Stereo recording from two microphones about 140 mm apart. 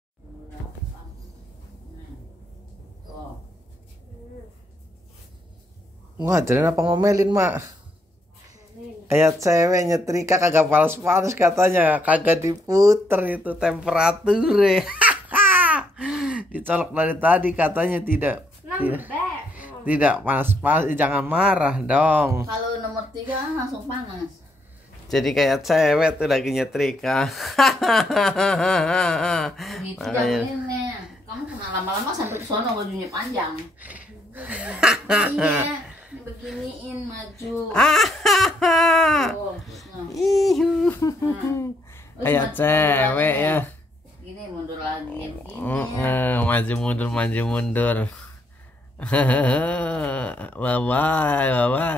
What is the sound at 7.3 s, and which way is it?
Speech, 20° right (ahead or behind).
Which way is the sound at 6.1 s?
20° right (ahead or behind).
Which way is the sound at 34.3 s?
10° right (ahead or behind).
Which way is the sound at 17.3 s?
15° right (ahead or behind).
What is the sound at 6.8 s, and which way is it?
Speech, 35° right (ahead or behind).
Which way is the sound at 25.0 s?
Centre (ahead or behind).